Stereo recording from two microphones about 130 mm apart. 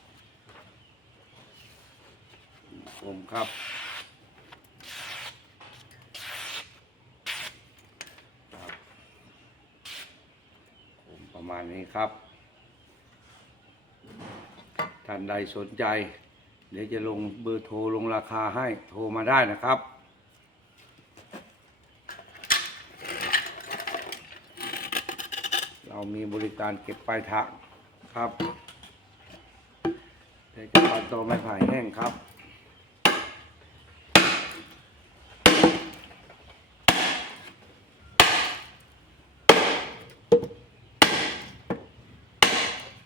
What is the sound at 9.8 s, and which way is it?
Spray, centre (ahead or behind).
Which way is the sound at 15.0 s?
10° right (ahead or behind).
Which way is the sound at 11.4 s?
10° right (ahead or behind).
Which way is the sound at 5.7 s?
Centre (ahead or behind).